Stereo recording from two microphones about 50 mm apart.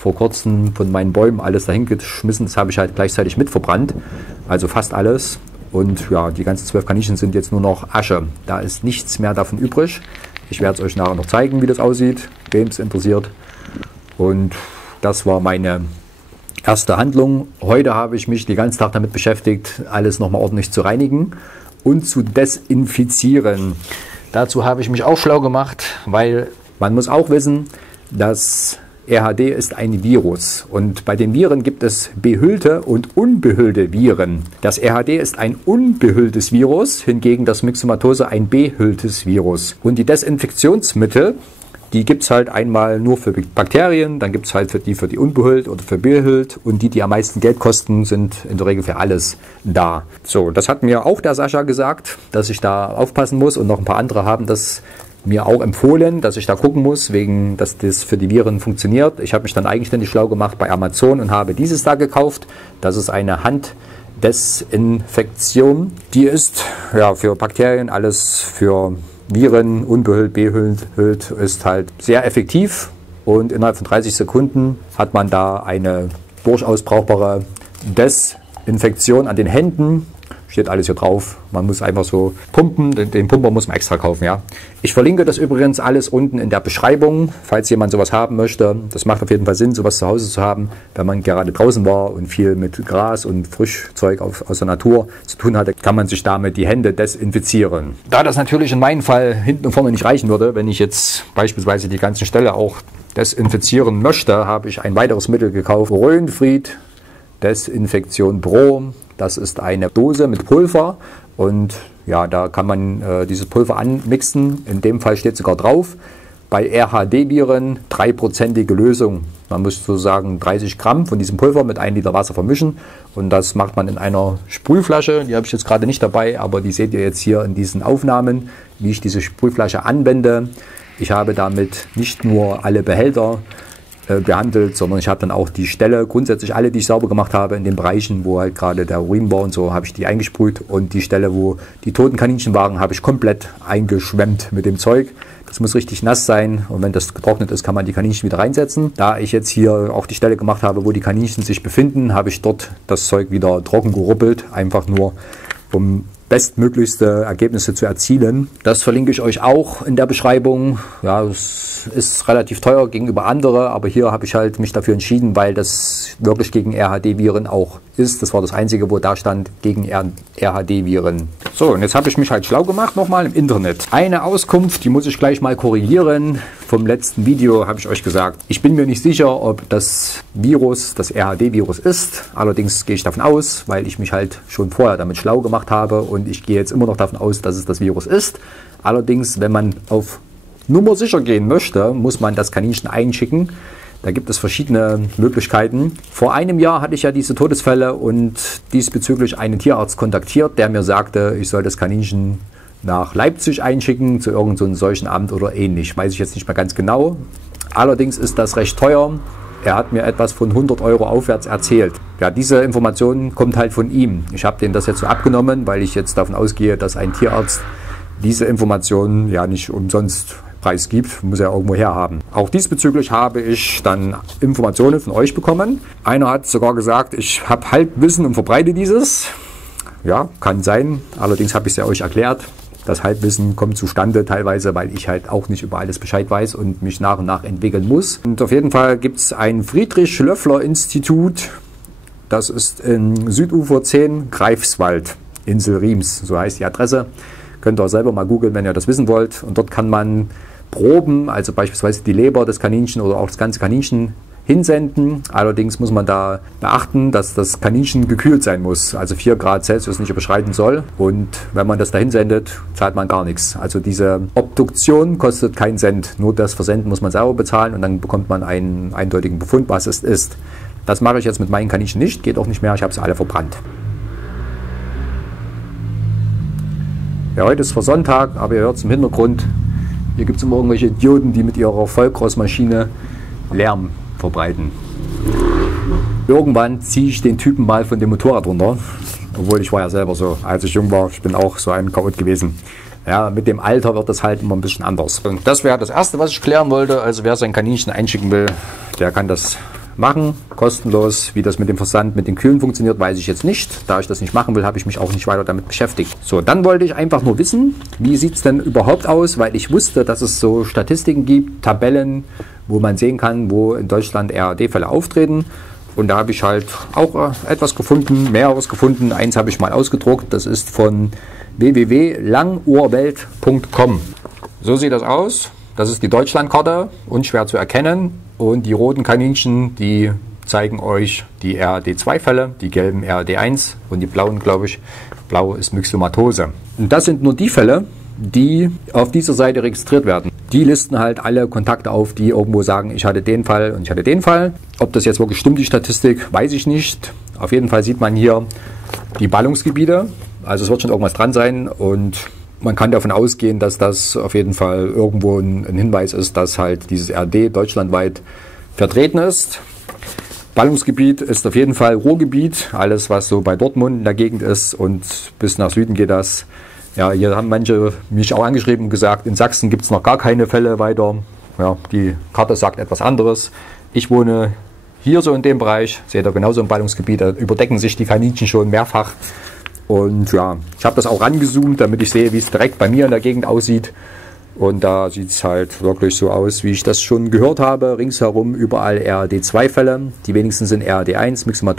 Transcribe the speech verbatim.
vor kurzem von meinen Bäumen alles dahin geschmissen. Das habe ich halt gleichzeitig mit verbrannt, also fast alles. Und ja, die ganzen zwölf Kaninchen sind jetzt nur noch Asche. Da ist nichts mehr davon übrig. Ich werde es euch nachher noch zeigen, wie das aussieht, wem es interessiert. Und das war meine erste Handlung. Heute habe ich mich den ganzen Tag damit beschäftigt, alles nochmal ordentlich zu reinigen und zu desinfizieren. Dazu habe ich mich auch schlau gemacht, weil man muss auch wissen, dass R H D ist ein Virus und bei den Viren gibt es behüllte und unbehüllte Viren. Das R H D ist ein unbehülltes Virus, hingegen das Myxomatose ein behülltes Virus. Und die Desinfektionsmittel, die gibt es halt einmal nur für Bakterien, dann gibt es halt für die, für die unbehüllt oder für behüllt und die, die am meisten Geld kosten, sind in der Regel für alles da. So, das hat mir auch der Sascha gesagt, dass ich da aufpassen muss und noch ein paar andere haben das mir auch empfohlen, dass ich da gucken muss, wegen, dass das für die Viren funktioniert. Ich habe mich dann eigenständig schlau gemacht bei Amazon und habe dieses da gekauft. Das ist eine Handdesinfektion. Die ist ja für Bakterien, alles für Viren, unbehüllt, behüllt, ist halt sehr effektiv. Und innerhalb von dreißig Sekunden hat man da eine durchaus brauchbare Desinfektion an den Händen. Steht alles hier drauf. Man muss einfach so pumpen. Den, den Pumper muss man extra kaufen, ja. Ich verlinke das übrigens alles unten in der Beschreibung, falls jemand sowas haben möchte. Das macht auf jeden Fall Sinn, sowas zu Hause zu haben, wenn man gerade draußen war und viel mit Gras und Frischzeug auf, aus der Natur zu tun hatte, kann man sich damit die Hände desinfizieren. Da das natürlich in meinem Fall hinten und vorne nicht reichen würde, wenn ich jetzt beispielsweise die ganzen Stelle auch desinfizieren möchte, habe ich ein weiteres Mittel gekauft. Röhnfried Desinfektion Pro. Das ist eine Dose mit Pulver und ja, da kann man äh, dieses Pulver anmixen. In dem Fall steht sogar drauf, bei R H D-Viren drei prozentige Lösung. Man muss sozusagen dreißig Gramm von diesem Pulver mit einem Liter Wasser vermischen und das macht man in einer Sprühflasche. Die habe ich jetzt gerade nicht dabei, aber die seht ihr jetzt hier in diesen Aufnahmen, wie ich diese Sprühflasche anwende. Ich habe damit nicht nur alle Behälter behandelt, sondern ich habe dann auch die Stelle, grundsätzlich alle, die ich sauber gemacht habe, in den Bereichen, wo halt gerade der Urin war und so, habe ich die eingesprüht und die Stelle, wo die toten Kaninchen waren, habe ich komplett eingeschwemmt mit dem Zeug. Das muss richtig nass sein und wenn das getrocknet ist, kann man die Kaninchen wieder reinsetzen. Da ich jetzt hier auch die Stelle gemacht habe, wo die Kaninchen sich befinden, habe ich dort das Zeug wieder trocken gerubbelt, einfach nur um bestmöglichste Ergebnisse zu erzielen. Das verlinke ich euch auch in der Beschreibung. Ja, es ist relativ teuer gegenüber anderen, aber hier habe ich halt mich dafür entschieden, weil das wirklich gegen R H D-Viren auch ist. Das war das Einzige, wo da stand, gegen R H D-Viren. So, und jetzt habe ich mich halt schlau gemacht, nochmal im Internet. Eine Auskunft, die muss ich gleich mal korrigieren. Vom letzten Video habe ich euch gesagt, ich bin mir nicht sicher, ob das Virus das R H D-Virus ist. Allerdings gehe ich davon aus, weil ich mich halt schon vorher damit schlau gemacht habe und ich gehe jetzt immer noch davon aus, dass es das Virus ist. Allerdings, wenn man auf Nummer sicher gehen möchte, muss man das Kaninchen einschicken. Da gibt es verschiedene Möglichkeiten. Vor einem Jahr hatte ich ja diese Todesfälle und diesbezüglich einen Tierarzt kontaktiert, der mir sagte, ich soll das Kaninchen nach Leipzig einschicken, zu irgendeinem solchen Amt oder ähnlich. Weiß ich jetzt nicht mehr ganz genau. Allerdings ist das recht teuer. Er hat mir etwas von hundert Euro aufwärts erzählt. Ja, diese Information kommt halt von ihm. Ich habe denen das jetzt so abgenommen, weil ich jetzt davon ausgehe, dass ein Tierarzt diese Informationen ja nicht umsonst preisgibt, muss er irgendwo herhaben. Auch diesbezüglich habe ich dann Informationen von euch bekommen. Einer hat sogar gesagt, ich habe Halbwissen und verbreite dieses. Ja, kann sein. Allerdings habe ich es ja euch erklärt. Das Halbwissen kommt zustande teilweise, weil ich halt auch nicht über alles Bescheid weiß und mich nach und nach entwickeln muss. Und auf jeden Fall gibt es ein Friedrich-Löffler-Institut. Das ist in Südufer zehn, Greifswald, Insel Riems. So heißt die Adresse. Könnt ihr selber mal googeln, wenn ihr das wissen wollt. Und dort kann man Proben, also beispielsweise die Leber des Kaninchen oder auch das ganze Kaninchen, hinsenden. Allerdings muss man da beachten, dass das Kaninchen gekühlt sein muss, also vier Grad Celsius nicht überschreiten soll. Und wenn man das da hinsendet, zahlt man gar nichts. Also diese Obduktion kostet keinen Cent. Nur das Versenden muss man selber bezahlen und dann bekommt man einen eindeutigen Befund, was es ist. Das mache ich jetzt mit meinen Kaninchen nicht, geht auch nicht mehr. Ich habe sie alle verbrannt. Ja, heute ist zwar Sonntag, aber ihr hört es im Hintergrund. Hier gibt es immer irgendwelche Idioten, die mit ihrer Vollgroßmaschine Lärm verbreiten. Irgendwann ziehe ich den Typen mal von dem Motorrad runter. Obwohl ich war ja selber so, als ich jung war, ich bin auch so ein Chaot gewesen. Ja, mit dem Alter wird das halt immer ein bisschen anders. Und das wäre das Erste, was ich klären wollte. Also wer sein Kaninchen einschicken will, der kann das machen, kostenlos. Wie das mit dem Versand, mit den Kühlen funktioniert, weiß ich jetzt nicht. Da ich das nicht machen will, habe ich mich auch nicht weiter damit beschäftigt. So, dann wollte ich einfach nur wissen, wie sieht es denn überhaupt aus, weil ich wusste, dass es so Statistiken gibt, Tabellen, wo man sehen kann, wo in Deutschland R A D-Fälle auftreten. Und da habe ich halt auch etwas gefunden, mehreres gefunden. Eins habe ich mal ausgedruckt, das ist von w w w punkt langohrwelt punkt com. So sieht das aus. Das ist die Deutschlandkarte, unschwer zu erkennen. Und die roten Kaninchen, die zeigen euch die R A D zwei Fälle, die gelben R A D eins und die blauen, glaube ich, blau ist Myxomatose. Und das sind nur die Fälle, die auf dieser Seite registriert werden. Die listen halt alle Kontakte auf, die irgendwo sagen, ich hatte den Fall und ich hatte den Fall. Ob das jetzt wirklich stimmt, die Statistik, weiß ich nicht. Auf jeden Fall sieht man hier die Ballungsgebiete. Also es wird schon irgendwas dran sein und man kann davon ausgehen, dass das auf jeden Fall irgendwo ein, ein Hinweis ist, dass halt dieses R A D deutschlandweit vertreten ist. Ballungsgebiet ist auf jeden Fall Ruhrgebiet, alles was so bei Dortmund in der Gegend ist und bis nach Süden geht das. Ja, hier haben manche mich auch angeschrieben und gesagt, in Sachsen gibt es noch gar keine Fälle weiter. Ja, die Karte sagt etwas anderes. Ich wohne hier so in dem Bereich, seht ihr genauso im Ballungsgebiet, da überdecken sich die Kaninchen schon mehrfach. Und ja, ich habe das auch rangezoomt, damit ich sehe, wie es direkt bei mir in der Gegend aussieht. Und da sieht es halt wirklich so aus, wie ich das schon gehört habe. Ringsherum überall R A D zwei Fälle. Die wenigsten sind R A D eins, Myxomatose.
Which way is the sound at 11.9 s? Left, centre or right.
Centre.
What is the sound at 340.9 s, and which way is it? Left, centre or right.
Speech, centre.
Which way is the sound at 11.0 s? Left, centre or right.
Centre.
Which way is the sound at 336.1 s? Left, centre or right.
Left.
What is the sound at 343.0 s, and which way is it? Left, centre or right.
Speech, centre.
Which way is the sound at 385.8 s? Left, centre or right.
Centre.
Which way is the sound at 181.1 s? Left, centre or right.
Centre.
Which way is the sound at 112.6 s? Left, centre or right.
Centre.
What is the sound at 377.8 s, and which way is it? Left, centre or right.
Speech, centre.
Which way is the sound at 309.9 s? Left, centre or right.
Left.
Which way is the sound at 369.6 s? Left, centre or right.
Centre.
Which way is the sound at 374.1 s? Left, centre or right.
Centre.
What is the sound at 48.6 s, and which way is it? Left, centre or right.
Speech, centre.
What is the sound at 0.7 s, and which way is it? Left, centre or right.
Speech, centre.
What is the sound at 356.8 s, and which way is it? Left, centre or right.
Speech, left.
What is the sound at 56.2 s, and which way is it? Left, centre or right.
Speech, centre.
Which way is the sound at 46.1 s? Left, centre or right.
Centre.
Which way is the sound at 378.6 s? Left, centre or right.
Centre.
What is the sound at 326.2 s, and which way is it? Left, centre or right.
Speech, left.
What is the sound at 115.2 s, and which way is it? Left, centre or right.
Speech, centre.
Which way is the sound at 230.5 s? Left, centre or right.
Centre.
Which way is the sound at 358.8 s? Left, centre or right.
Centre.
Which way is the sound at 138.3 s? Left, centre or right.
Centre.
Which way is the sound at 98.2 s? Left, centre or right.
Left.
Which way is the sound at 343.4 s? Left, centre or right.
Left.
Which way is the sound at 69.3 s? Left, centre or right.
Centre.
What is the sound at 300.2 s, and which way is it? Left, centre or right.
Speech, centre.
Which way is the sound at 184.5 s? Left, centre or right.
Centre.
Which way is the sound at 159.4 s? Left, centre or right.
Centre.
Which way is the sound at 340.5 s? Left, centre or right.
Left.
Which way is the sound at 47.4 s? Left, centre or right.
Centre.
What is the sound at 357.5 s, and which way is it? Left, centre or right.
Speech, left.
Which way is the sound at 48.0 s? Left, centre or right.
Left.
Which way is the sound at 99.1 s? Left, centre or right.
Centre.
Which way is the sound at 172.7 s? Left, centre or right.
Centre.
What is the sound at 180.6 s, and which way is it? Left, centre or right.
Speech, centre.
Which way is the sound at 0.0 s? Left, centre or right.
Centre.